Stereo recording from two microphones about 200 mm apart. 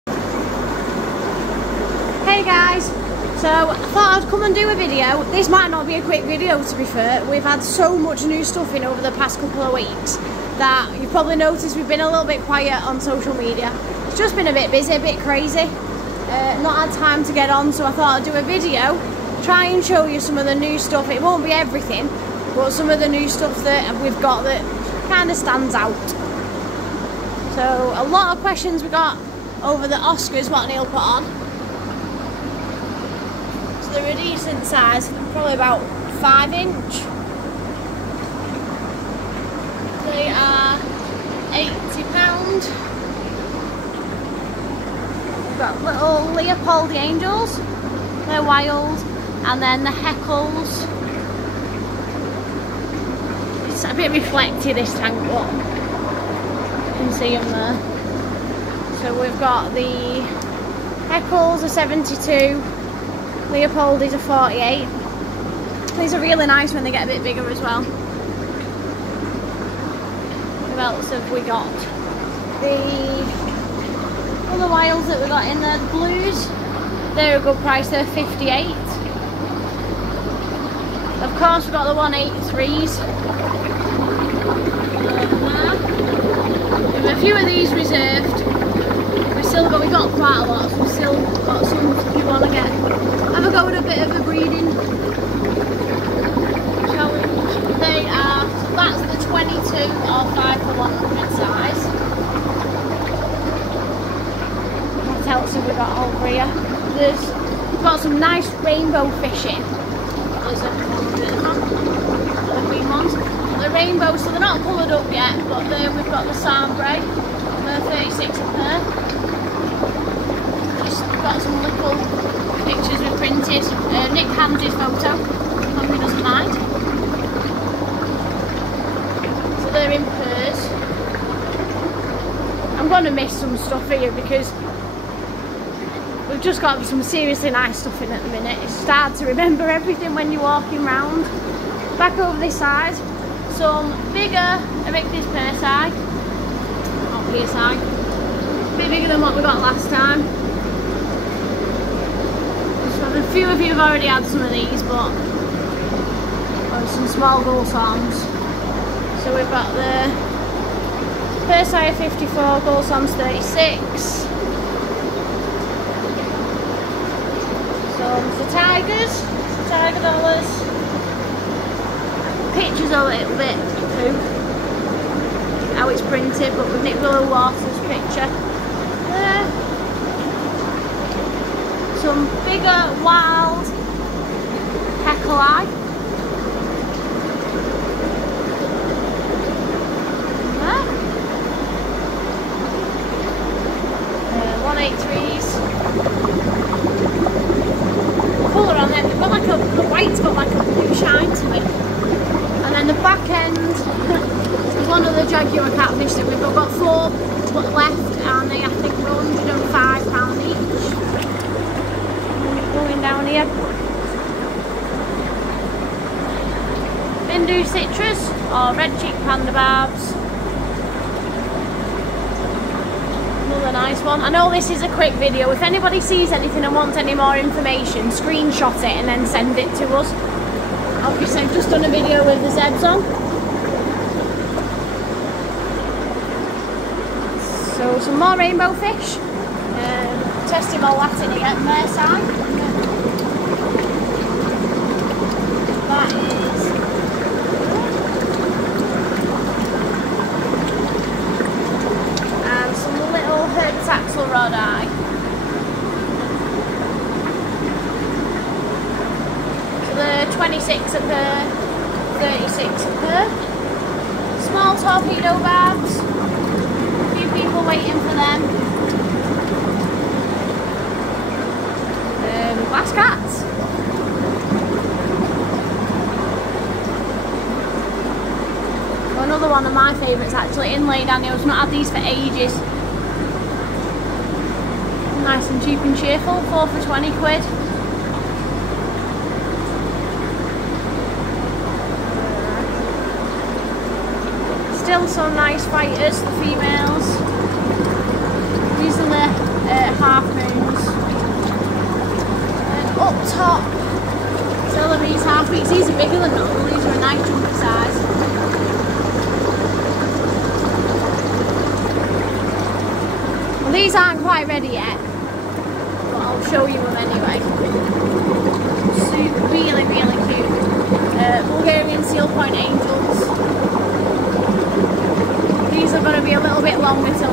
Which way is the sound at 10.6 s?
5° right (ahead or behind).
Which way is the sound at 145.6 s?
5° left (ahead or behind).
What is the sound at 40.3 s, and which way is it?
Speech, 30° right (ahead or behind).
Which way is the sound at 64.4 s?
10° right (ahead or behind).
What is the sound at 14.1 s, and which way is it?
A woman's voice, 10° right (ahead or behind).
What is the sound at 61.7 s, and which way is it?
Speech, 10° right (ahead or behind).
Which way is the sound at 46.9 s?
10° left (ahead or behind).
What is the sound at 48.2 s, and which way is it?
A woman's voice, 10° left (ahead or behind).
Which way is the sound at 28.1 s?
10° right (ahead or behind).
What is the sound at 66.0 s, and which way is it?
A woman's voice, 15° left (ahead or behind).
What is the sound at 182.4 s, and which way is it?
Speech, 25° left (ahead or behind).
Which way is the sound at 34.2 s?
35° right (ahead or behind).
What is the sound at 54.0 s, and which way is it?
Speech, 5° left (ahead or behind).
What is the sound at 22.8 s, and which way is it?
A woman's voice, 10° right (ahead or behind).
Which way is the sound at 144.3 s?
5° left (ahead or behind).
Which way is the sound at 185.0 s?
10° left (ahead or behind).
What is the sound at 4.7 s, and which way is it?
A woman's voice, 15° right (ahead or behind).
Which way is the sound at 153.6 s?
5° left (ahead or behind).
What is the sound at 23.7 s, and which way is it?
Speech, 10° right (ahead or behind).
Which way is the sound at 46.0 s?
15° left (ahead or behind).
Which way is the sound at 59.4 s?
5° right (ahead or behind).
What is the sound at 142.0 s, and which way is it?
A woman's voice, 10° left (ahead or behind).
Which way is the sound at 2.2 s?
10° right (ahead or behind).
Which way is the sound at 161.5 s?
10° right (ahead or behind).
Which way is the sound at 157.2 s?
15° left (ahead or behind).